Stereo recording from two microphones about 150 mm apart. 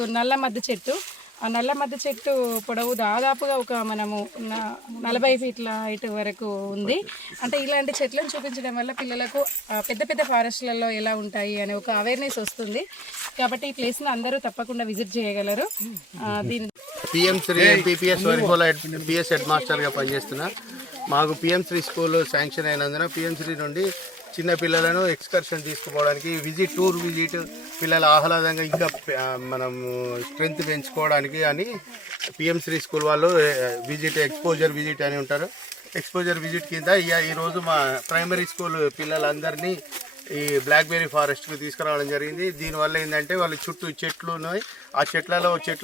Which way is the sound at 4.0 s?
10° left (ahead or behind).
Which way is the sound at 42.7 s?
15° right (ahead or behind).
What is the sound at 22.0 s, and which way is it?
Speech, 30° left (ahead or behind).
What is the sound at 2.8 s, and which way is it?
Speech, 15° left (ahead or behind).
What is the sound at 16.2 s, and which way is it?
Speech, 10° left (ahead or behind).